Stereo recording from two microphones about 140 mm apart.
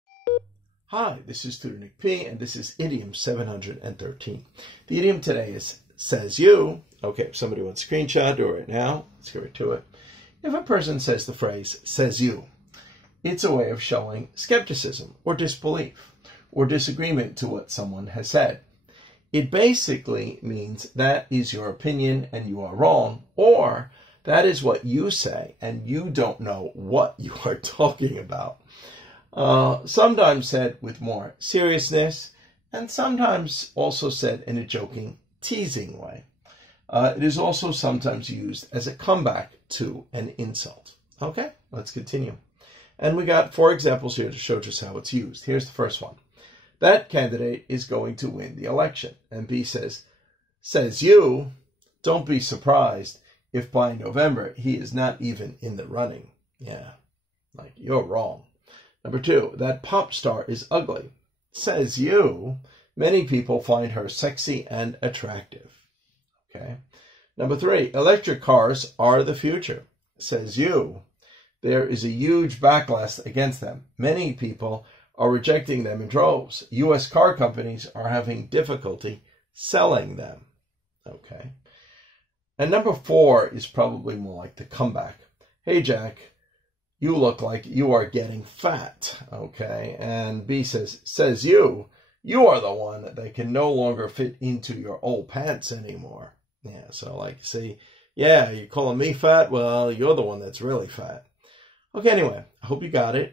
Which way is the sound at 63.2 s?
35° right (ahead or behind).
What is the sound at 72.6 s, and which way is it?
Speech, 20° right (ahead or behind).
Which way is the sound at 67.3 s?
35° right (ahead or behind).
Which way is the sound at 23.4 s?
35° right (ahead or behind).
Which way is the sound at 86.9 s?
35° right (ahead or behind).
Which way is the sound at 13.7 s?
35° right (ahead or behind).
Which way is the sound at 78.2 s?
35° right (ahead or behind).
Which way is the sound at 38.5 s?
40° right (ahead or behind).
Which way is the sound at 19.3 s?
35° right (ahead or behind).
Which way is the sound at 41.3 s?
40° right (ahead or behind).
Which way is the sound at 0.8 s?
35° right (ahead or behind).